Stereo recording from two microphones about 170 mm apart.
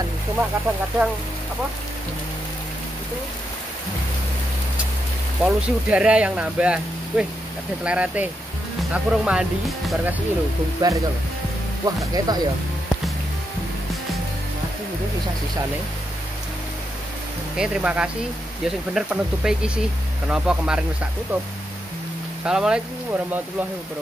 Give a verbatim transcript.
Cuma kadang-kadang apa itu polusi udara yang nambah. Wih, kadang telerete. Aku rung mandi, bar kasih lho, bumbar itu lho. Wah, ketok ya. Masih itu sisa-sisane. Oke, terima kasih. Ya sing bener penutupnya iki sih. Kenapa kemarin wis tak tutup. Assalamualaikum warahmatullahi wabarakatuh.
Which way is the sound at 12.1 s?
25° right (ahead or behind).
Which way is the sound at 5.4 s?
5° right (ahead or behind).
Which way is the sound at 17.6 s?
5° right (ahead or behind).